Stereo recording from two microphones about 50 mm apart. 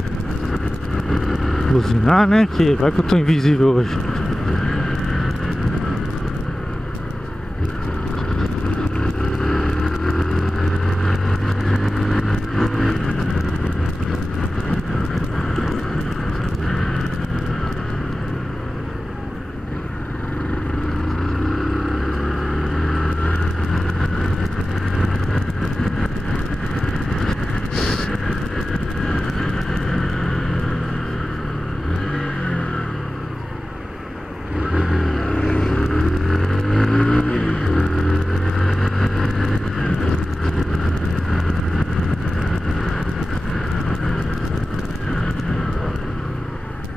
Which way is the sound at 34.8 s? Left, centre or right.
Centre.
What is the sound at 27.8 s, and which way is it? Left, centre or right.
Vehicle, centre.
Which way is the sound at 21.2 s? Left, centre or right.
Centre.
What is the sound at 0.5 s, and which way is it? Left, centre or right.
Vehicle, centre.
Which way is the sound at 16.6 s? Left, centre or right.
Centre.